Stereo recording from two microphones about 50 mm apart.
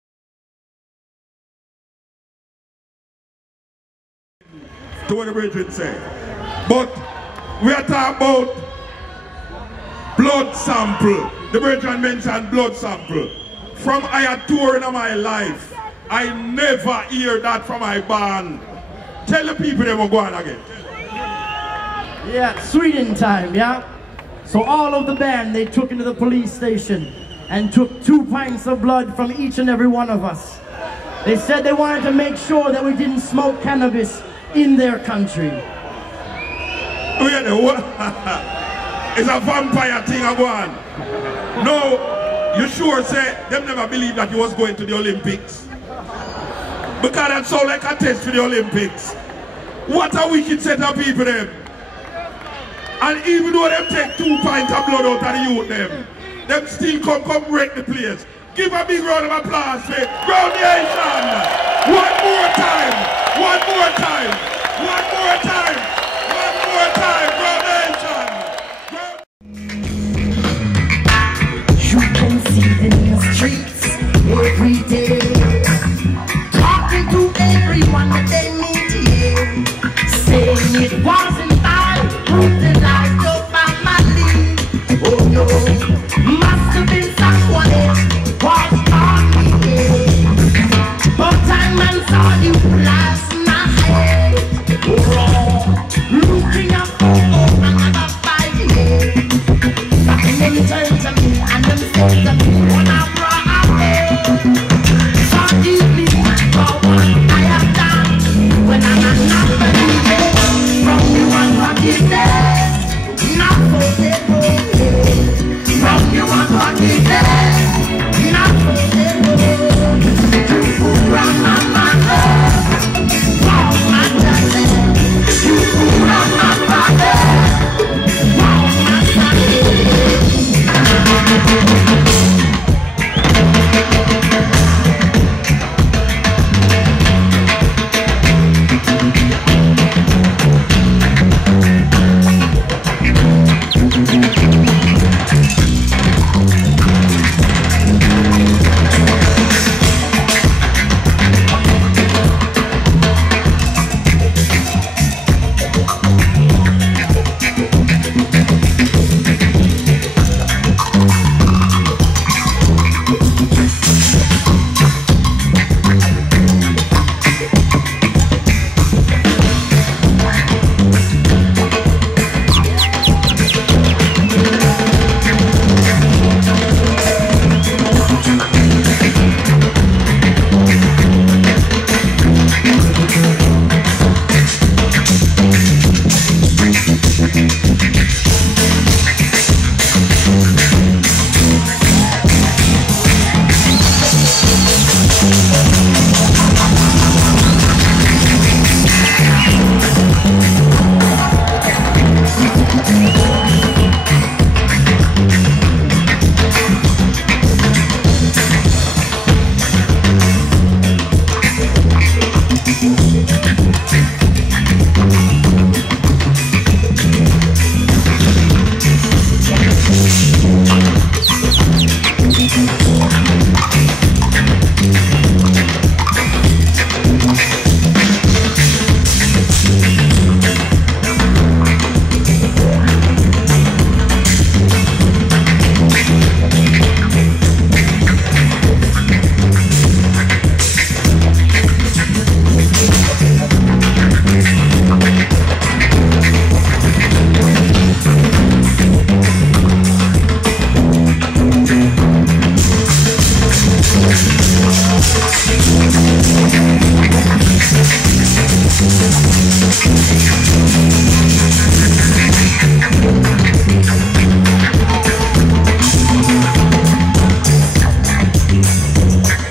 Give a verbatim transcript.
To what the brethren say. But we are talking about blood sample. The brethren mentioned blood sample. From I had tour in my life, I never hear that from my band. Tell the people they will go on again. Yeah, Sweden time, yeah? So all of the band, they took into the police station and took two pints of blood from each and every one of us. They said they wanted to make sure that we didn't smoke cannabis in their country. It's a vampire thing I go on. No, you sure say them never believed that you was going to the Olympics? Because that sound like a test for the Olympics. What a wicked set of people them. And even though them take two pints of blood out of the youth them, them still come come wreck the place. Give a big round of applause for Ground Nation. One more time. One more time. One more time. One more time. Ground Nation. You can see them in the streets every day, talking to everyone that they meet here, saying it wasn't I who denied your family. Oh no, must have been someone else was on me. But time and saw you last night. Oh, looking up for another five years. But them turn to me and them say to me, what I'm right. Forgive me for what I have done when I'm not believing from you and forgiveness. Not for the broken. From you and forgiveness. Not for the broken. From my mother. From my daddy. From my father. From my son.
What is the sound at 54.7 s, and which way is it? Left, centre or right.
A man's voice, centre.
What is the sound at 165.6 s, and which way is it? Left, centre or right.
Music, centre.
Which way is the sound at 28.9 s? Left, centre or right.
Left.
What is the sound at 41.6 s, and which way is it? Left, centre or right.
A man's voice, centre.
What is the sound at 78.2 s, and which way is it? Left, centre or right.
Music, left.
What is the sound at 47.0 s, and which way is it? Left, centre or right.
A man's voice, centre.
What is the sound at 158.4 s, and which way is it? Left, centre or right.
Music, centre.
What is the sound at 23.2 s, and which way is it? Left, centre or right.
Speech, left.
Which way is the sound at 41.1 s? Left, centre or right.
Centre.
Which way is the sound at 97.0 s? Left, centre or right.
Centre.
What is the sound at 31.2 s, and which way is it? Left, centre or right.
A man's voice, left.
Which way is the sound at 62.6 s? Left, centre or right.
Centre.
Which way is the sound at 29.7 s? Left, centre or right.
Centre.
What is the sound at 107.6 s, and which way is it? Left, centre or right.
Music, centre.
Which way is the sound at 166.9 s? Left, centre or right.
Centre.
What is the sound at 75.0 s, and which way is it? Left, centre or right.
Music, left.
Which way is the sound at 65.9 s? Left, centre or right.
Right.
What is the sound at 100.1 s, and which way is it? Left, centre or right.
Music, centre.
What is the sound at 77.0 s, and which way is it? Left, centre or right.
Music, left.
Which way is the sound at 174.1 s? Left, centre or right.
Centre.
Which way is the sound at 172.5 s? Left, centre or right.
Right.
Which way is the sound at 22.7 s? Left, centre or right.
Left.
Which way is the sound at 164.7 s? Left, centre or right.
Centre.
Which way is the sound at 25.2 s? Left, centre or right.
Centre.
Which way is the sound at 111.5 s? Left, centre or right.
Left.